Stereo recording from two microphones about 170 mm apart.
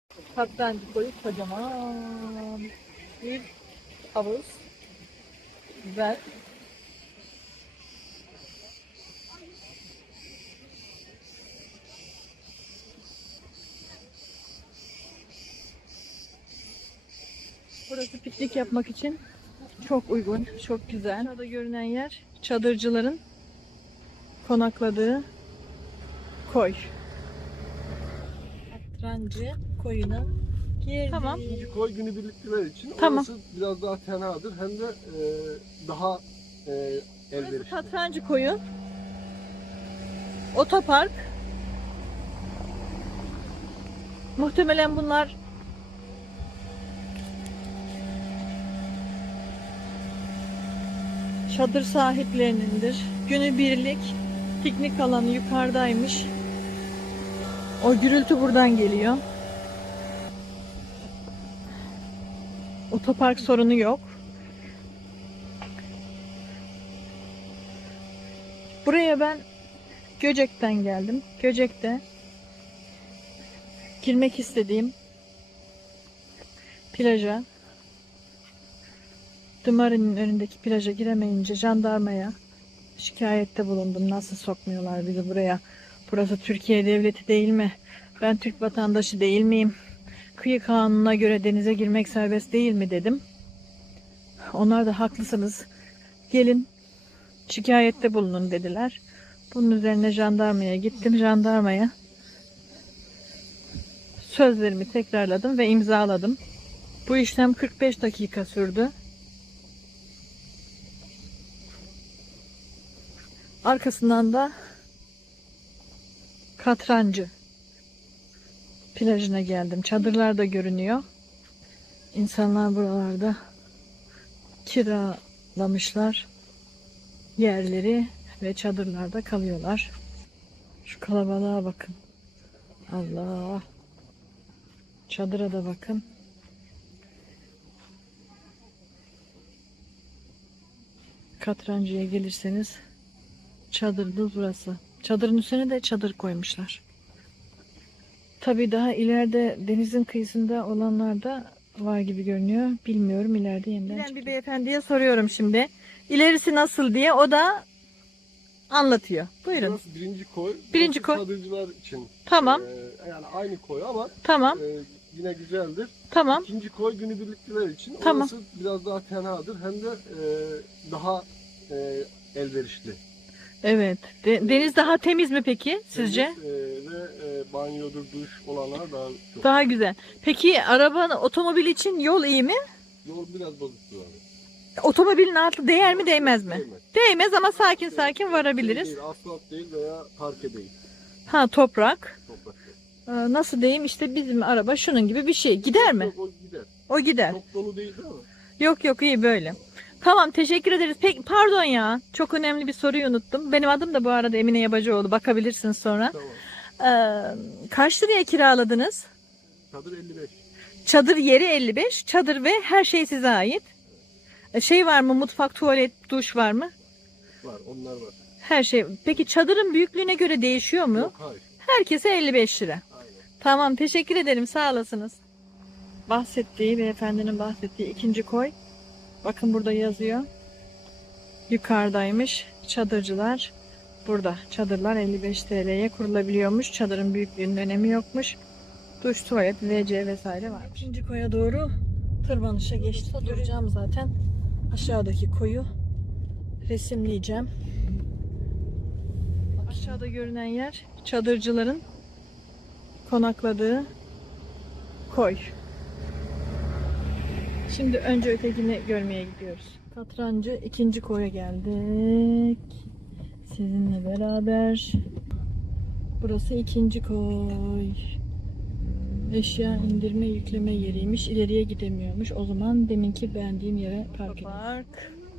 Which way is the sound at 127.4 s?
15° left (ahead or behind).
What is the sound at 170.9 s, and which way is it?
Speech, 20° left (ahead or behind).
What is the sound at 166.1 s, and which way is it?
Speech, 5° left (ahead or behind).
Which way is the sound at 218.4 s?
10° left (ahead or behind).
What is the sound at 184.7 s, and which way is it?
Speech, 20° left (ahead or behind).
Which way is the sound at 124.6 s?
Centre (ahead or behind).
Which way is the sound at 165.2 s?
20° right (ahead or behind).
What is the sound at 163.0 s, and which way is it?
Speech, 15° right (ahead or behind).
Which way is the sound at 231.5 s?
5° left (ahead or behind).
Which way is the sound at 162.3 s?
5° left (ahead or behind).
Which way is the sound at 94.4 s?
5° right (ahead or behind).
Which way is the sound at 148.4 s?
5° left (ahead or behind).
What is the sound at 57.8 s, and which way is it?
Speech, 20° left (ahead or behind).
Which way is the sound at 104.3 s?
5° right (ahead or behind).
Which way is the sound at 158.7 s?
10° left (ahead or behind).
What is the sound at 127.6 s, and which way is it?
Speech, 5° left (ahead or behind).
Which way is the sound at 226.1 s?
5° right (ahead or behind).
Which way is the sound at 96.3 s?
15° right (ahead or behind).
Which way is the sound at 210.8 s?
15° left (ahead or behind).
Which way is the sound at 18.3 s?
5° left (ahead or behind).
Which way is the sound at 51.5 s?
5° left (ahead or behind).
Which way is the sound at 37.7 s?
5° right (ahead or behind).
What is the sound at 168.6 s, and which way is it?
Speech, 25° left (ahead or behind).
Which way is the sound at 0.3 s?
15° right (ahead or behind).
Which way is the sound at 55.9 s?
55° left (ahead or behind).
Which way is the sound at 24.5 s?
10° left (ahead or behind).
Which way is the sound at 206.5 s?
15° left (ahead or behind).